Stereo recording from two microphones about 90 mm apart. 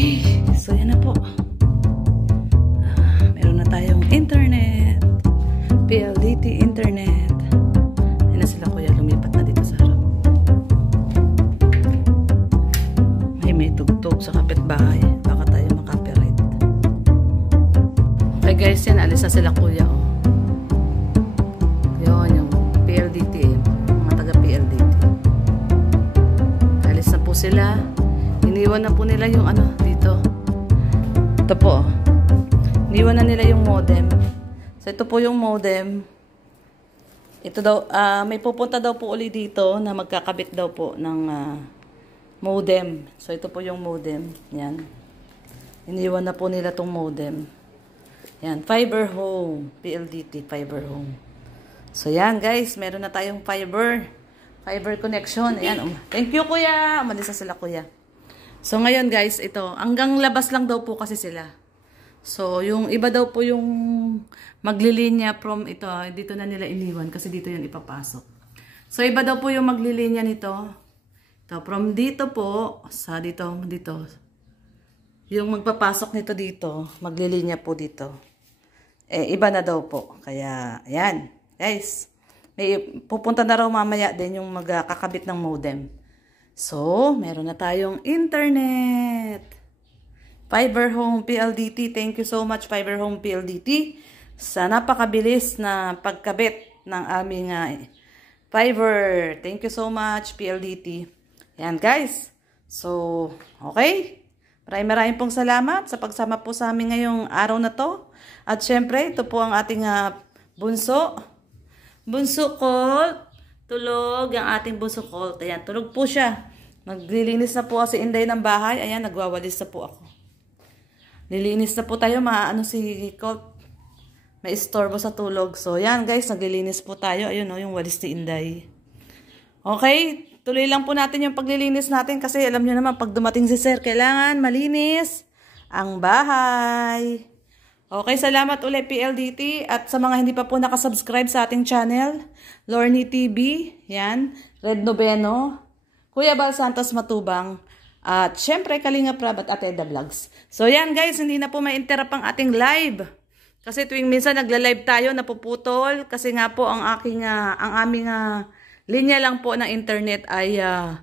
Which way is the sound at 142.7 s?
30° left (ahead or behind).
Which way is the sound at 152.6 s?
Centre (ahead or behind).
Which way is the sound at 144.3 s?
65° left (ahead or behind).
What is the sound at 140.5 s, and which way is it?
A woman's voice, 20° left (ahead or behind).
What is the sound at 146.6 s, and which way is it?
A woman's voice, 35° left (ahead or behind).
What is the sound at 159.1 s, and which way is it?
A woman's voice, 15° left (ahead or behind).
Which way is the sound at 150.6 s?
20° left (ahead or behind).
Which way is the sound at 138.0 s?
15° left (ahead or behind).